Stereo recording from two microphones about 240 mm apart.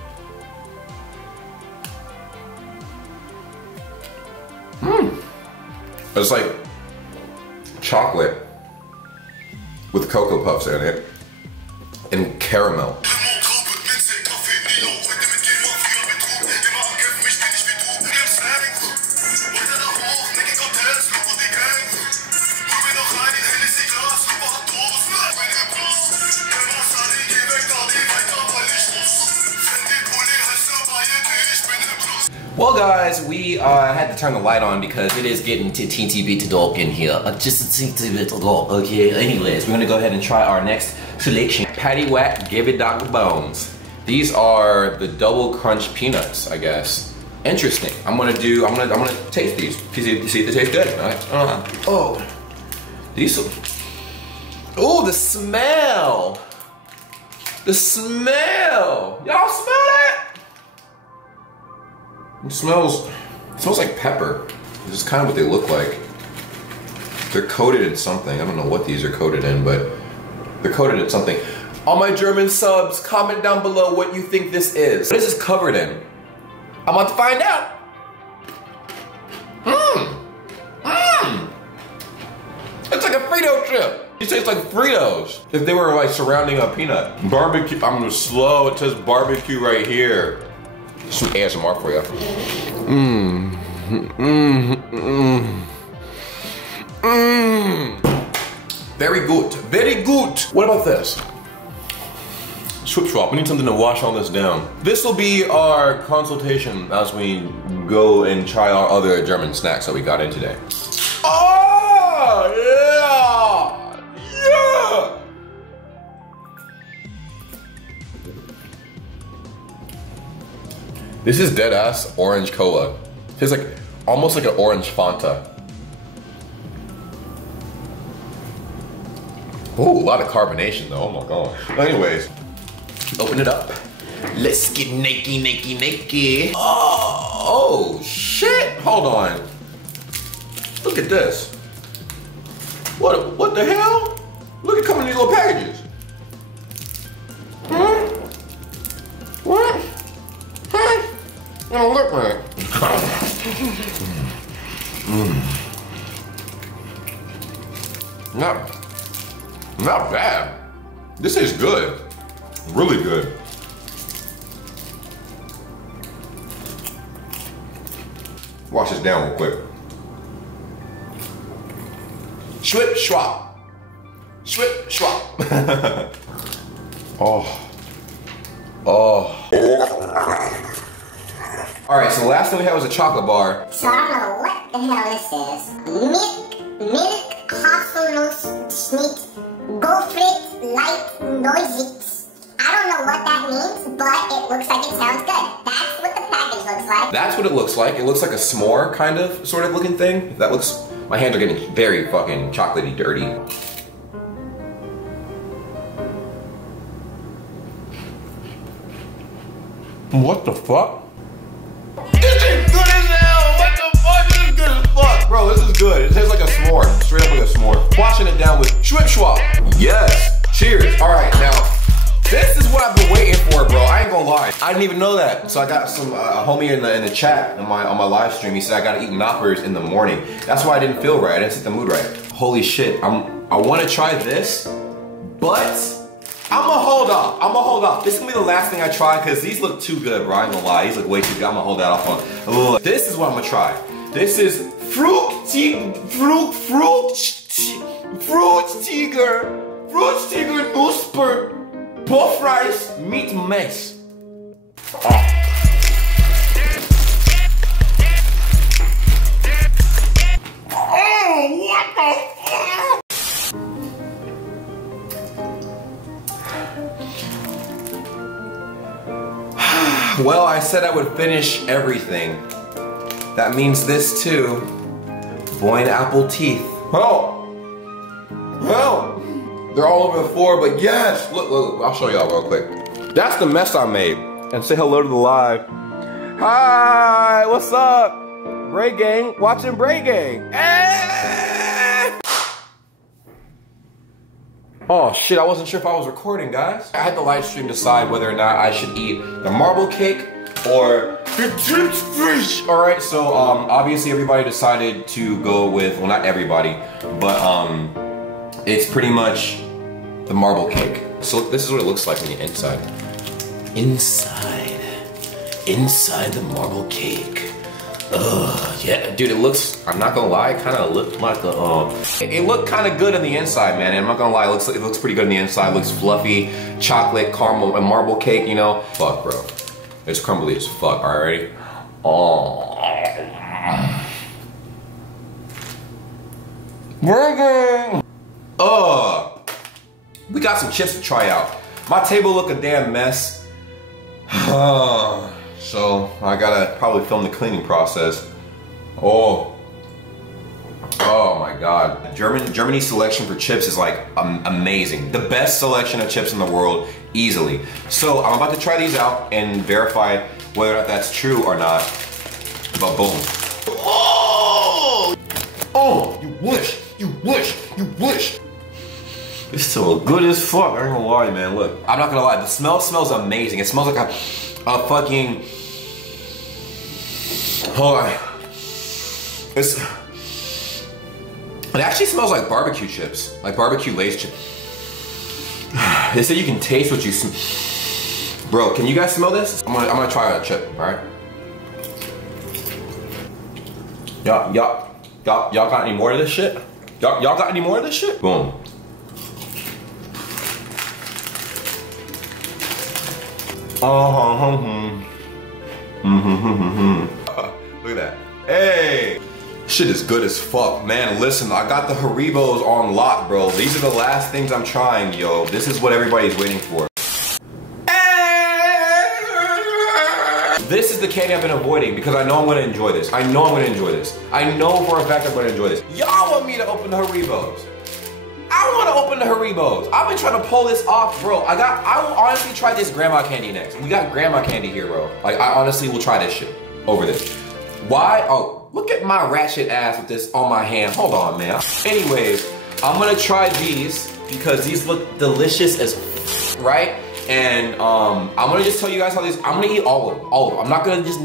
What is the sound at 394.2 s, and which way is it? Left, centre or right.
Speech, centre.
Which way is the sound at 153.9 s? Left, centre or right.
Centre.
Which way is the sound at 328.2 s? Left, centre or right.
Centre.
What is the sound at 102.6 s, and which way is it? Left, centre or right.
Speech, centre.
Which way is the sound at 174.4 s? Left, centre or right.
Centre.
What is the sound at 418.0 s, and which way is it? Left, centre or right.
Singing, centre.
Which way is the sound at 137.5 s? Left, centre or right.
Left.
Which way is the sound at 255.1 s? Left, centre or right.
Centre.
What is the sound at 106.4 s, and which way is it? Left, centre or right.
Speech, centre.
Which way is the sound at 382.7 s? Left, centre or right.
Centre.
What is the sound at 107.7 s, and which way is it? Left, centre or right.
Music, centre.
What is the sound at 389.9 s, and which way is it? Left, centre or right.
Speech, centre.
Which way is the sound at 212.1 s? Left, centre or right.
Centre.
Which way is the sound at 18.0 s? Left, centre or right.
Centre.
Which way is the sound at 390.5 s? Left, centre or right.
Centre.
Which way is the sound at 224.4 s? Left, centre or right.
Centre.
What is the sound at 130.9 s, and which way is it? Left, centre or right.
Speech, left.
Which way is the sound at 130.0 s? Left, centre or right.
Centre.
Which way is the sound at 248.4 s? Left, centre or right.
Centre.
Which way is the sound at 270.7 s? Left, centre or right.
Centre.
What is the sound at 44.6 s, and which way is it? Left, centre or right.
Speech, centre.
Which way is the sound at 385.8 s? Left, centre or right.
Centre.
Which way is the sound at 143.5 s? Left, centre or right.
Centre.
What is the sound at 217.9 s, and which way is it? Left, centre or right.
Music, centre.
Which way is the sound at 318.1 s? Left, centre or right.
Centre.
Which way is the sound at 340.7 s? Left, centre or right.
Centre.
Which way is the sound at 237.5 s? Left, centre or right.
Left.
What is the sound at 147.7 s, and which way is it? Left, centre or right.
Music, centre.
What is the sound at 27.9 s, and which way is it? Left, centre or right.
Music, centre.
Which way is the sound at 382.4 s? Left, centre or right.
Centre.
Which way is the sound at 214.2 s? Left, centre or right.
Centre.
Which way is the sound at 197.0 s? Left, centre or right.
Centre.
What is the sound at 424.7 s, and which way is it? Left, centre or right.
Mantra, left.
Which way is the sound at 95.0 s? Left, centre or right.
Centre.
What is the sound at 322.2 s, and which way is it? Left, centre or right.
Speech, centre.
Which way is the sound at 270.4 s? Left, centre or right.
Centre.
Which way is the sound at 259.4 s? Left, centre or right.
Centre.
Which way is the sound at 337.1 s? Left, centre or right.
Centre.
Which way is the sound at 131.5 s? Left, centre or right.
Centre.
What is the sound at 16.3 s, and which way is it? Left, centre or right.
Music, centre.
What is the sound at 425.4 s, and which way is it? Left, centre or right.
Speech, centre.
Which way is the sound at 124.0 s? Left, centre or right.
Left.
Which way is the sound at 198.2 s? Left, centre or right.
Centre.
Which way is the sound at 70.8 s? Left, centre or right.
Centre.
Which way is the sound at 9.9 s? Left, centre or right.
Centre.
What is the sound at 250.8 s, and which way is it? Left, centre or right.
Speech, centre.